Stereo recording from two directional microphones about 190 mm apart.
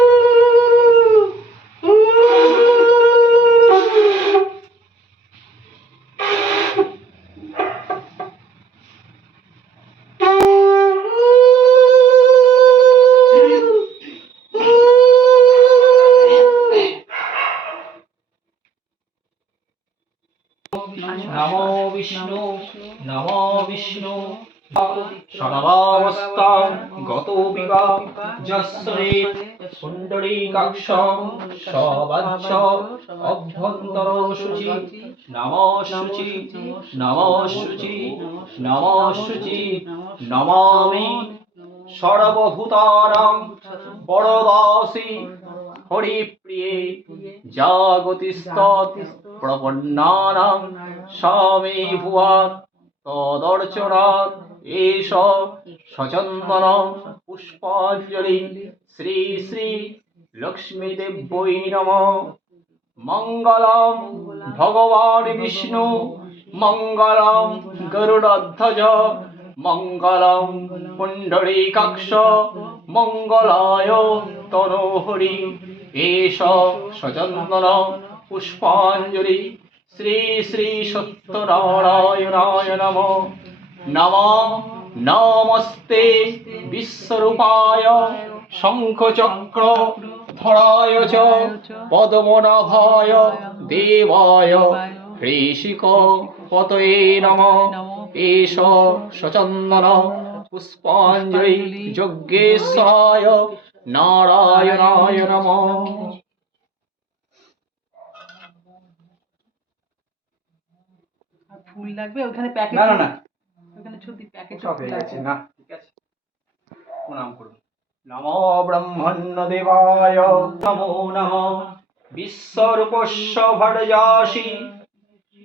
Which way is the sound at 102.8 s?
55° right (ahead or behind).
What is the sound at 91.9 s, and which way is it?
Mantra, 55° right (ahead or behind).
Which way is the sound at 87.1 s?
Centre (ahead or behind).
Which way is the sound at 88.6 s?
15° right (ahead or behind).